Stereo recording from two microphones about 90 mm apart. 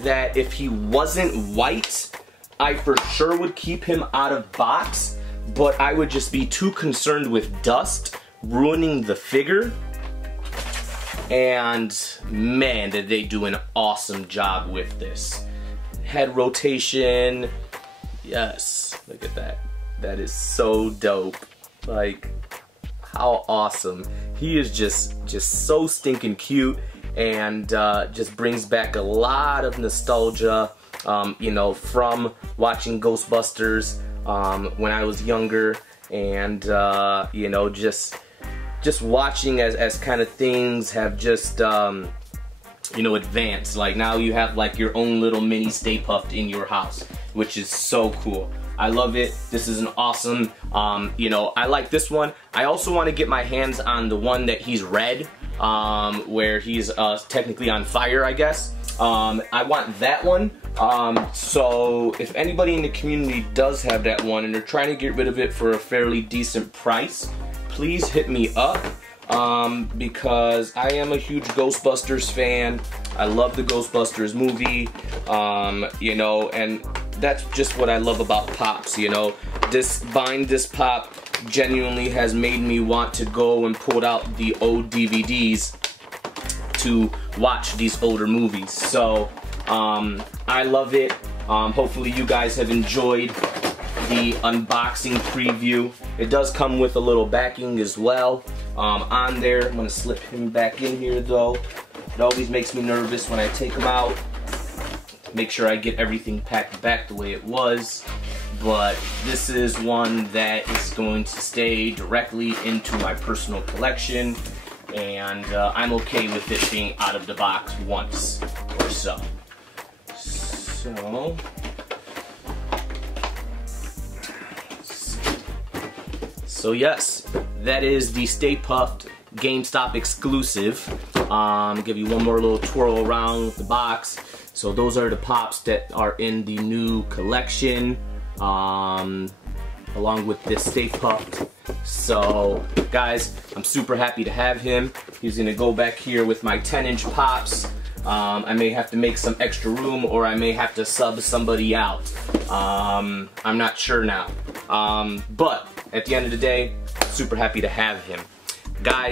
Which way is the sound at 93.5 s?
15° left (ahead or behind).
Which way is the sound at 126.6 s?
5° right (ahead or behind).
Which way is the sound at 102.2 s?
10° left (ahead or behind).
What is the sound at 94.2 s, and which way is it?
Speech, 5° left (ahead or behind).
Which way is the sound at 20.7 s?
Centre (ahead or behind).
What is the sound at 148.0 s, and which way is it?
Speech, 15° right (ahead or behind).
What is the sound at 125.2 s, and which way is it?
Music, 10° left (ahead or behind).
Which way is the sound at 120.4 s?
5° left (ahead or behind).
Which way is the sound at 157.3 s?
5° right (ahead or behind).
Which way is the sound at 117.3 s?
Centre (ahead or behind).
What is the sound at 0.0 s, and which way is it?
Speech, centre (ahead or behind).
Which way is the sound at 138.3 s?
35° right (ahead or behind).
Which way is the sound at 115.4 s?
15° left (ahead or behind).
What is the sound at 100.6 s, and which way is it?
Speech, centre (ahead or behind).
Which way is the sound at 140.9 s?
20° right (ahead or behind).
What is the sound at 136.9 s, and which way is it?
Speech, 25° right (ahead or behind).